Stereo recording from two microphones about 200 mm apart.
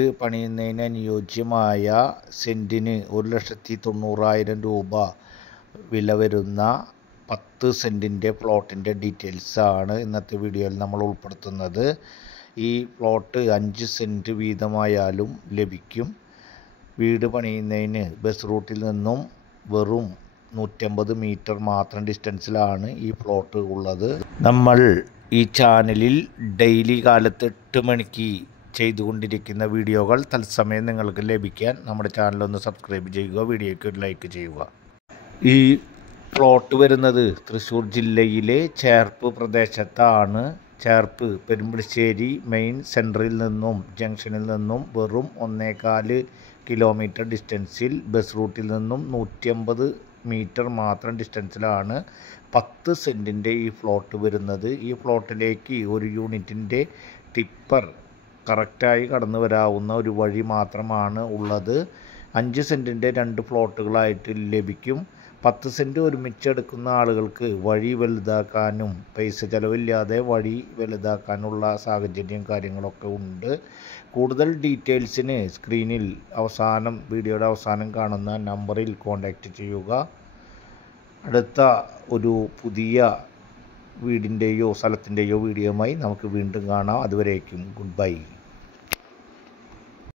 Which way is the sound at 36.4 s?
45° left (ahead or behind).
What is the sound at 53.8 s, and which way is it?
Speech, 35° left (ahead or behind).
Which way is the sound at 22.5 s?
30° left (ahead or behind).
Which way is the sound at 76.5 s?
30° left (ahead or behind).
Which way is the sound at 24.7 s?
35° left (ahead or behind).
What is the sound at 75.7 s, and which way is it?
Speech, 20° right (ahead or behind).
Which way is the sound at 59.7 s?
10° left (ahead or behind).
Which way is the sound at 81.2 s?
25° left (ahead or behind).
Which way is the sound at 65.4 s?
35° left (ahead or behind).